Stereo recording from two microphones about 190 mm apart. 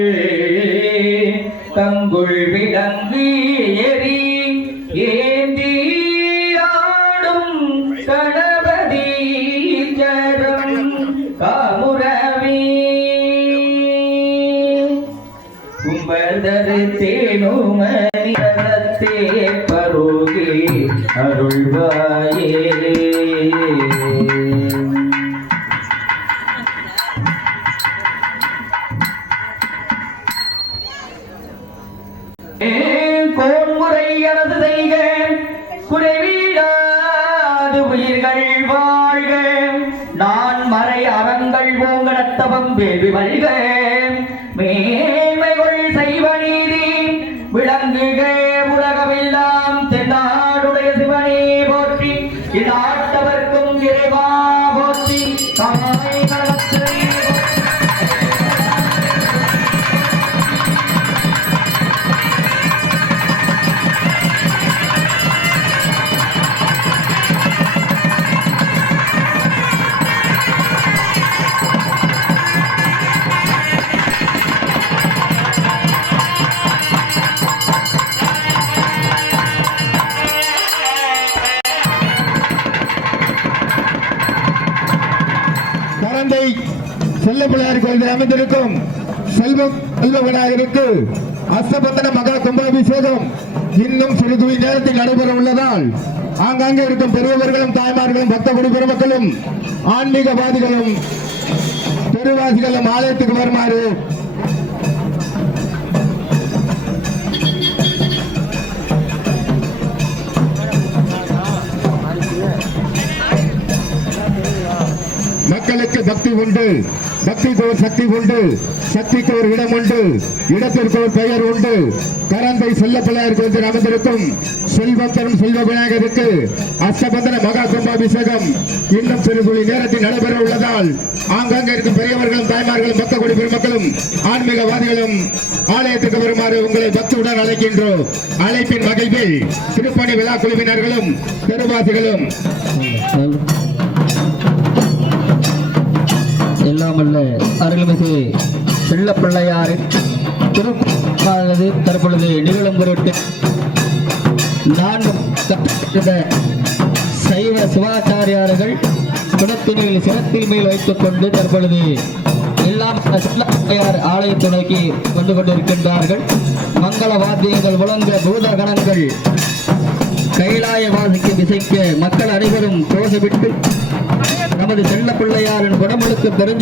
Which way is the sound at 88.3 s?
40° left (ahead or behind).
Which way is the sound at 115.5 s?
45° left (ahead or behind).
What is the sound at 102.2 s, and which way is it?
A man's voice, 45° left (ahead or behind).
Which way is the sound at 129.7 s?
45° left (ahead or behind).